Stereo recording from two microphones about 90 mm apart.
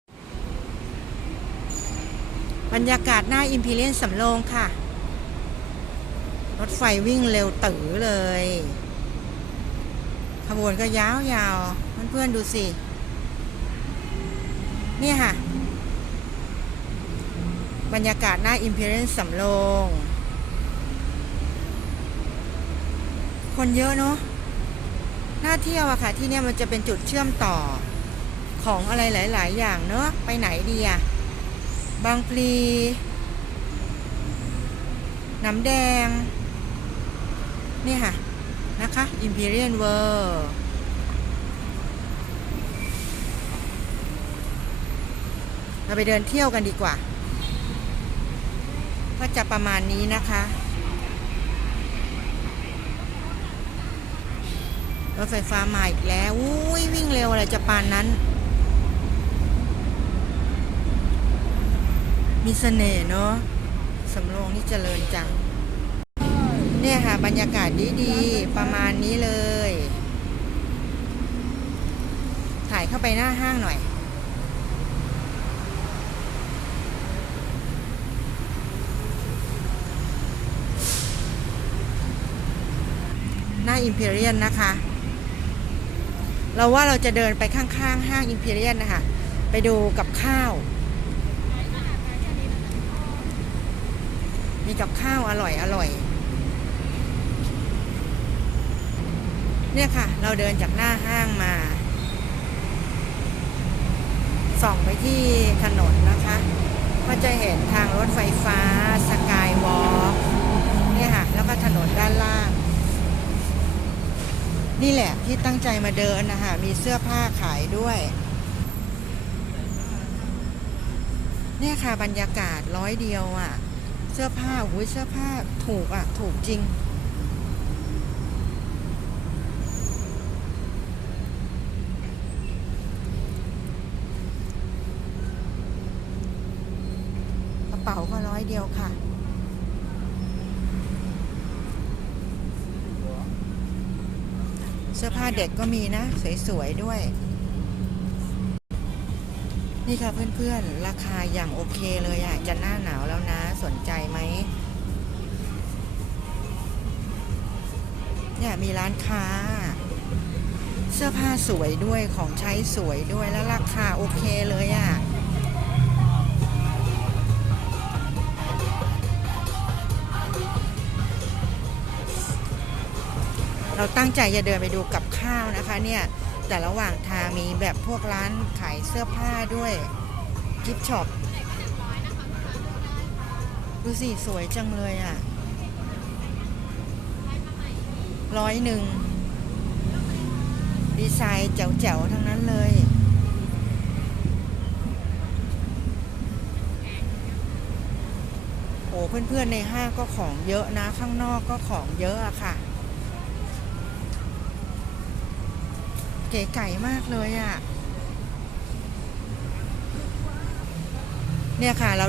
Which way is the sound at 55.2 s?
35° right (ahead or behind).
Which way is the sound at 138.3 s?
35° left (ahead or behind).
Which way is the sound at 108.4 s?
30° right (ahead or behind).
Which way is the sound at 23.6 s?
20° right (ahead or behind).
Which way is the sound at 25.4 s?
20° right (ahead or behind).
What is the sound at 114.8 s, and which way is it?
Speech, centre (ahead or behind).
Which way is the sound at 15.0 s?
35° right (ahead or behind).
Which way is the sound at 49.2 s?
10° right (ahead or behind).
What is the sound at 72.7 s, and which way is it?
Speech, 25° right (ahead or behind).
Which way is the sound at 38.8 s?
35° right (ahead or behind).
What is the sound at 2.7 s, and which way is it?
Speech, 40° right (ahead or behind).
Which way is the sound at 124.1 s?
Centre (ahead or behind).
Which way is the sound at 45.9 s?
30° right (ahead or behind).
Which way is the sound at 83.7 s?
20° right (ahead or behind).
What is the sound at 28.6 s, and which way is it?
Speech, 25° right (ahead or behind).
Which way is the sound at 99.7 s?
10° right (ahead or behind).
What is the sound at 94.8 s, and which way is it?
Speech, 20° right (ahead or behind).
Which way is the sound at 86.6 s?
5° right (ahead or behind).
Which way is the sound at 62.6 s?
30° right (ahead or behind).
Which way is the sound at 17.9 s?
25° right (ahead or behind).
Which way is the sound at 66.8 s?
15° right (ahead or behind).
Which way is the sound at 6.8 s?
45° right (ahead or behind).